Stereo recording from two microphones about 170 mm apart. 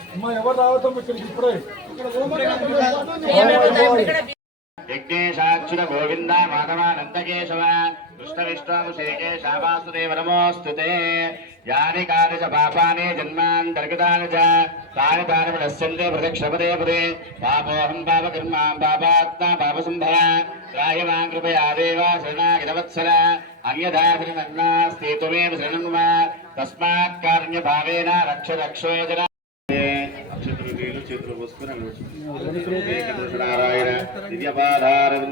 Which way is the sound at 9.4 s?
55° right (ahead or behind).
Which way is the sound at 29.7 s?
70° right (ahead or behind).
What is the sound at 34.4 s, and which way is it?
Mantra, 80° right.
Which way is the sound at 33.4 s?
75° right (ahead or behind).